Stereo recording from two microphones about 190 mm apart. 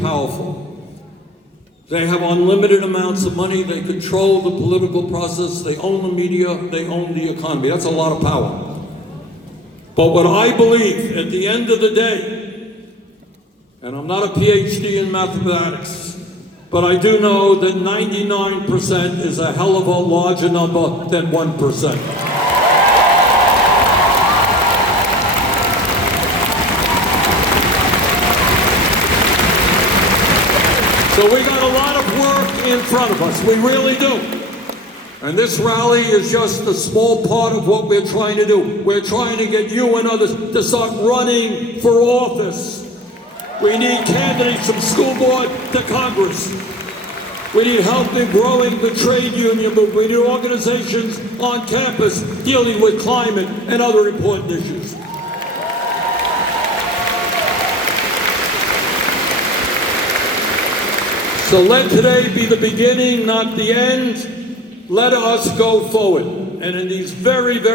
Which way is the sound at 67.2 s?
20° left (ahead or behind).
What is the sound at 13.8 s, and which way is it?
Speech, 25° left (ahead or behind).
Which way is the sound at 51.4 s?
30° left (ahead or behind).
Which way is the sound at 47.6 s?
25° left (ahead or behind).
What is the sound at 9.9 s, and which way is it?
Speech, 30° left (ahead or behind).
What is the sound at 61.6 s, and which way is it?
Speech, 20° left (ahead or behind).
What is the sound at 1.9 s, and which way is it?
A man's voice, 30° left (ahead or behind).